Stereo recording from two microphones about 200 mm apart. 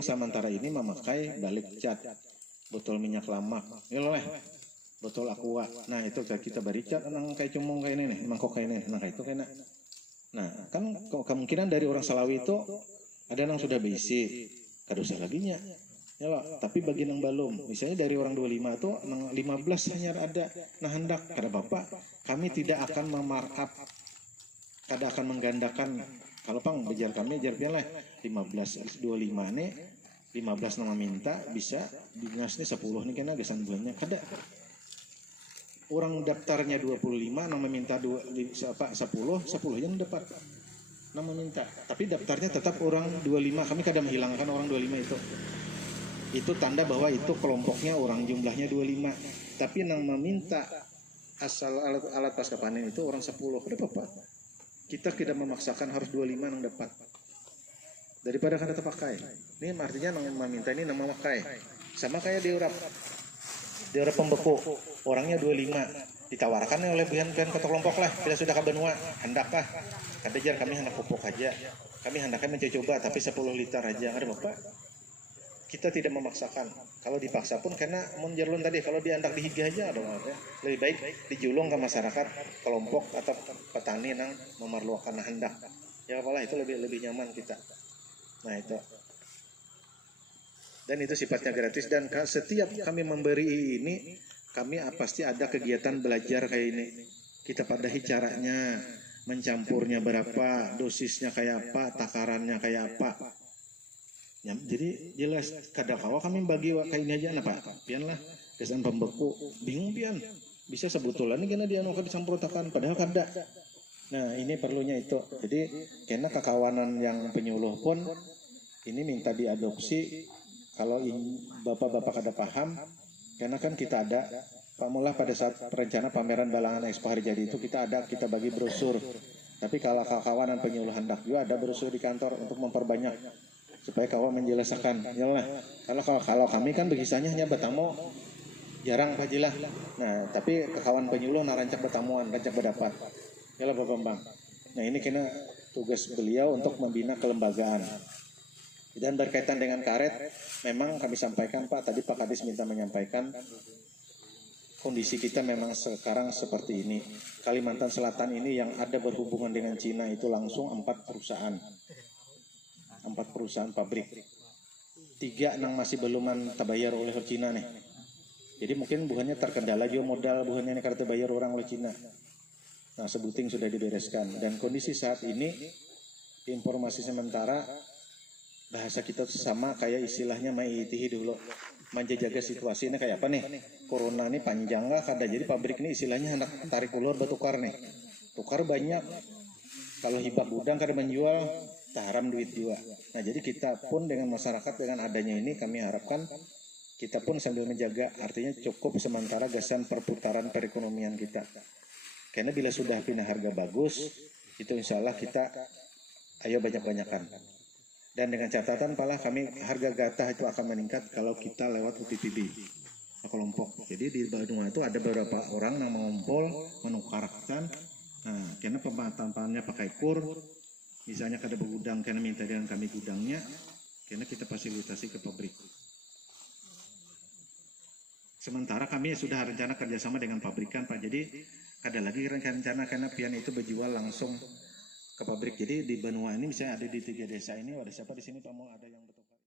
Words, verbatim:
sementara ini memakai balik cat, botol minyak lamak, leh, botol aqua. Nah itu kita beri cat, nang kayak cumung kayak ini nih, mangkok kayak ini, nah kayak itu kena. Nah kan kemungkinan dari orang Salawi itu ada yang sudah basic, kadusah laginya. Ya Pak, tapi bagi yang belum, misalnya dari orang dua puluh lima itu lima belas hanya ada. Nah hendak kata Bapak, kami tidak akan memarkup, kada akan menggandakan. Kalau Pang bejar kami jarnya lah lima belas dua puluh lima nih, lima belas nama minta bisa dinas nih sepuluh nih kena gesan bulannya kada. Orang daftarnya dua puluh lima nama minta dua apa sepuluh, sepuluh yang dapat nama minta. Tapi daftarnya tetap orang dua puluh lima, kami kada menghilangkan orang dua puluh lima itu. Itu tanda bahwa itu kelompoknya orang jumlahnya dua puluh lima. Tapi yang meminta asal alat, alat pasca panen itu orang sepuluh. Kenapa Pak? Kita tidak memaksakan harus dua puluh lima yang dapat. Daripada kada terpakai. Ini artinya yang meminta ini nama memakai. Sama kayak di urap. Di urap pembeku. Orangnya dua puluh lima. Ditawarkan oleh pihak-pihak kota kelompok lah. Kita sudah ke benua. Hendakkah? Kada jar kami hendak pupuk aja. Kami hendaknya mencoba tapi sepuluh liter aja. Ada Bapak? Kita tidak memaksakan. Kalau dipaksa pun karena menjerlun tadi, kalau diandak dihiga aja dong, ya. Lebih baik dijulung ke masyarakat, kelompok atau petani yang memerlukan hendak. Ya apalah itu lebih lebih nyaman kita. Nah itu. Dan itu sifatnya gratis dan setiap kami memberi ini, kami pasti ada kegiatan belajar kayak ini. Kita padahi caranya, mencampurnya berapa, dosisnya kayak apa, takarannya kayak apa. Ya, jadi jelas kadang-kadang kami bagi kayak ini aja nah Pak, pian lah kesan pembeku bingung pian bisa sebutulan ini karena dia nuker dicampurtakan padahal kada. Nah ini perlunya itu. Jadi karena kekawanan yang penyuluh pun ini minta diadopsi kalau bapak-bapak kada paham karena kan kita ada Pak Mullah pada saat rencana pameran Balangan Expo hari jadi itu kita ada kita bagi brosur. Tapi kalau kekawanan penyuluh hendak juga ada brosur di kantor untuk memperbanyak supaya kawan menjelaskan. Yalah. Kalau kalau kami kan begisahnya hanya bertamu jarang Pak Jilah. Nah, tapi kawan penyuluh nah rancak bertamuan, rancak berdapat. Yalah Bapak Bambang. Nah, ini kena tugas beliau untuk membina kelembagaan. Dan berkaitan dengan karet, memang kami sampaikan Pak, tadi Pak Kadis minta menyampaikan kondisi kita memang sekarang seperti ini. Kalimantan Selatan ini yang ada berhubungan dengan Cina itu langsung empat perusahaan. Empat perusahaan pabrik, tiga yang masih belum terbayar oleh Cina nih. Jadi mungkin bukannya terkendala juga modal, bukannya ini karena terbayar orang oleh Cina. Nah sebuting sudah dibereskan dan kondisi saat ini informasi sementara bahasa kita sama kayak istilahnya maitihi dulu, menjaga situasi ini kayak apa nih? Corona ini panjang nggak? Kada jadi pabrik ini istilahnya hendak tarik ulur bertukar nih, tukar banyak. Kalau hibah gudang kada menjual. Haram duit juga. Nah jadi kita pun dengan masyarakat dengan adanya ini kami harapkan kita pun sambil menjaga artinya cukup sementara gasan perputaran perekonomian kita. Karena bila sudah pindah harga bagus itu insya Allah kita ayo banyak-banyakan. Dan dengan catatan pala kami harga gatah itu akan meningkat kalau kita lewat U P P B kelompok. Jadi di Bandung itu ada beberapa orang yang mengumpul menukarkan. Nah karena pematannya pakai kur. Misalnya kada bergudang karena minta dengan kami gudangnya, karena kita fasilitasi ke pabrik. Sementara kami sudah rencana kerjasama dengan pabrikan Pak. Jadi kada lagi rencana karena pian itu berjual langsung ke pabrik. Jadi di benua ini misalnya ada di tiga desa ini, ada siapa di sini Pak mau ada yang betul.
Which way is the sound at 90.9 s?
50° right (ahead or behind).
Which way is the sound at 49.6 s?
40° right (ahead or behind).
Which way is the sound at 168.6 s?
30° right (ahead or behind).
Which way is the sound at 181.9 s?
30° right (ahead or behind).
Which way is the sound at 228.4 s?
40° right (ahead or behind).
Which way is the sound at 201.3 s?
50° right (ahead or behind).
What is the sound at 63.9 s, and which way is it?
Speech, 45° right (ahead or behind).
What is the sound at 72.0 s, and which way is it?
Speech, 40° right (ahead or behind).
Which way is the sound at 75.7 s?
40° right (ahead or behind).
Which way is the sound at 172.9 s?
25° right (ahead or behind).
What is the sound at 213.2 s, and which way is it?
Speech, 45° right (ahead or behind).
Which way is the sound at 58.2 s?
55° right (ahead or behind).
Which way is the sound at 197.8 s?
30° right (ahead or behind).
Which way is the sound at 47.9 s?
35° right (ahead or behind).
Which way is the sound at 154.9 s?
30° right (ahead or behind).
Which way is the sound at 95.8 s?
55° right (ahead or behind).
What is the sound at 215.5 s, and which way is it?
A man's voice, 55° right (ahead or behind).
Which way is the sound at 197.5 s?
50° right (ahead or behind).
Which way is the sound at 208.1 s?
35° right (ahead or behind).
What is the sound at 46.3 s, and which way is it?
Speech, 35° right (ahead or behind).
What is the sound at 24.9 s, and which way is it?
Speech, 35° right (ahead or behind).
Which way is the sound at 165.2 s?
30° right (ahead or behind).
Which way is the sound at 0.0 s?
30° right (ahead or behind).